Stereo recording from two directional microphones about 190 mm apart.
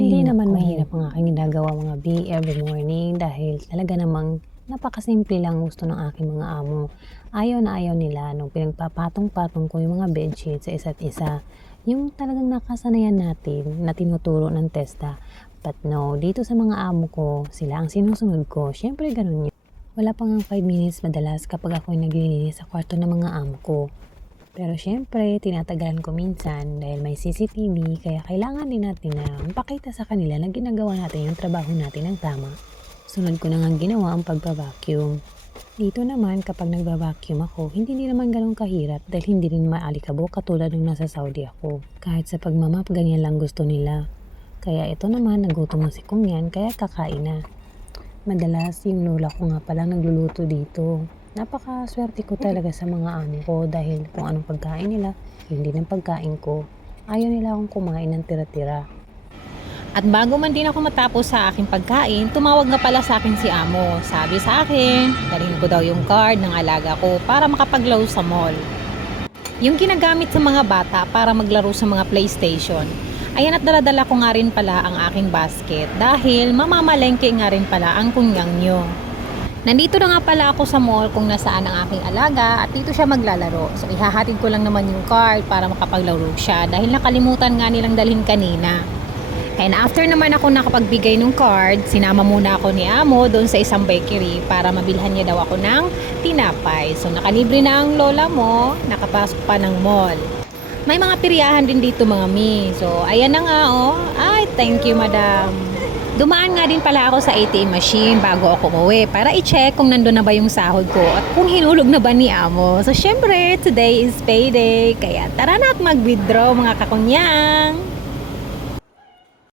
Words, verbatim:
Hindi Ay naman naku. mahirap ang aking ginagawa mga B every morning dahil talaga namang napakasimple lang gusto ng aking mga amo. Ayaw na ayaw nila nung pinagpapatong-patong ko yung mga bedsheet sa isa't isa. Yung talagang nakasanayan natin na tinuturo ng testa. But no, dito sa mga amo ko, sila ang sinusunod ko. Siyempre ganun yun. Wala pang five minutes madalas kapag ako'y naglilinis sa kwarto ng mga amo ko. Pero syempre, tinatagalan ko minsan dahil may C C T V kaya kailangan din natin na mapakita sa kanila na ginagawa natin yung trabaho natin ng tama. Sunod ko na nga ginawa ang pagbabacuum. Dito naman kapag nagbabacuum ako, hindi din naman ganun kahirap dahil hindi rin maalikabok katulad nung nasa Saudi ako. Kahit sa pagmamap, ganyan lang gusto nila. Kaya ito naman, nagutom na si Kong yan kaya kakain na. Madalas yung lola ko nga palang nagluluto dito. Napakaswerte ko talaga sa mga amo ko dahil kung anong pagkain nila, yun din ang pagkain ko. Ayaw nila akong kumain ng tira-tira. At bago man din ako matapos sa aking pagkain, tumawag nga pala sa akin si amo. Sabi sa akin, dalhin ko daw yung card ng alaga ko para makapaglaro sa mall. Yung ginagamit sa mga bata para maglaro sa mga PlayStation. Ayan at daladala ko nga rin pala ang aking basket dahil mamamalengke nga rin pala ang kunyang nyo. Nandito na nga pala ako sa mall kung nasaan ang aking alaga at dito siya maglalaro. So ihahatid ko lang naman yung card para makapaglaro siya dahil nakalimutan nga nilang dalhin kanina. And after naman ako nakapagbigay ng card, sinama muna ako ni amo doon sa isang bakery para mabilhan niya daw ako ng tinapay. So nakalibre na ang lola mo, nakapasok pa ng mall. May mga piryahan din dito mga mi. So ayan na nga oh. Ay, thank you madam. Dumaan nga din pala ako sa A T M machine bago ako umuwi para i-check kung nandun na ba yung sahod ko at kung hinulog na ba ni amo. So syempre, today is payday. Kaya tara na at mag-withdraw mga kakunyang.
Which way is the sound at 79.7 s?
55° right (ahead or behind).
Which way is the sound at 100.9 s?
45° right (ahead or behind).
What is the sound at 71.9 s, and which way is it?
Speech, 35° right (ahead or behind).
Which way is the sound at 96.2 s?
35° right (ahead or behind).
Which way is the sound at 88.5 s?
40° right (ahead or behind).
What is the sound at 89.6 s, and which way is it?
Speech, 60° right (ahead or behind).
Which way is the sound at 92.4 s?
35° right (ahead or behind).